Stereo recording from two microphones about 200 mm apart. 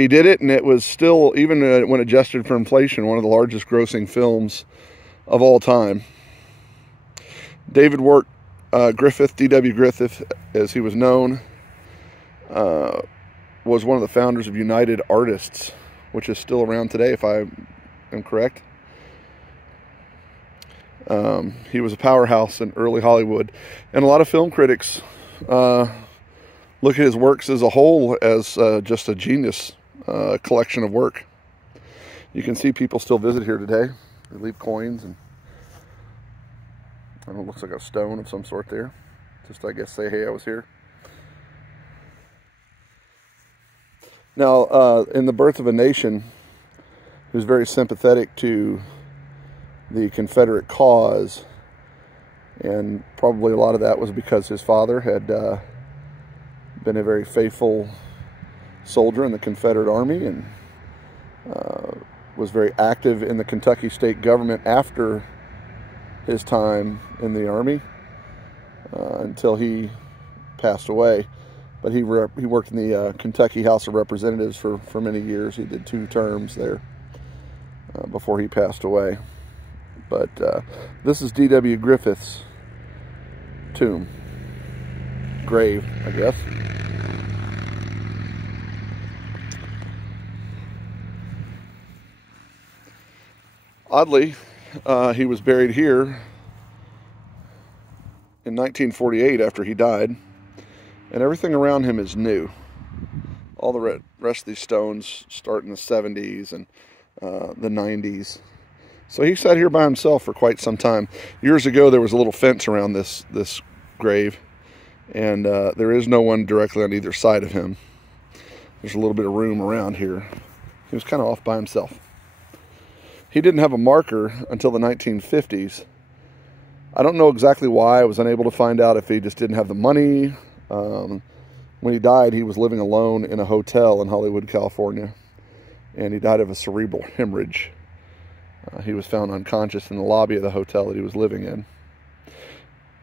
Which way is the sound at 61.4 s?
15° right (ahead or behind).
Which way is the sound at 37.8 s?
25° right (ahead or behind).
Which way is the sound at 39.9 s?
25° right (ahead or behind).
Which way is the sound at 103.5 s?
Centre (ahead or behind).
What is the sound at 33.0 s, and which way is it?
Speech, 25° right (ahead or behind).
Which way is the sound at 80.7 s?
25° right (ahead or behind).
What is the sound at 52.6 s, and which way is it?
Speech, 20° right (ahead or behind).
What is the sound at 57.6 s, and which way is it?
Speech, 15° right (ahead or behind).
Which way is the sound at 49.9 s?
15° right (ahead or behind).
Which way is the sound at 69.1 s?
25° right (ahead or behind).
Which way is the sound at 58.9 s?
20° right (ahead or behind).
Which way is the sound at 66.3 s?
10° right (ahead or behind).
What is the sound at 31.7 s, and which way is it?
Vehicle, centre (ahead or behind).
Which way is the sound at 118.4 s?
Centre (ahead or behind).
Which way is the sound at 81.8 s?
10° right (ahead or behind).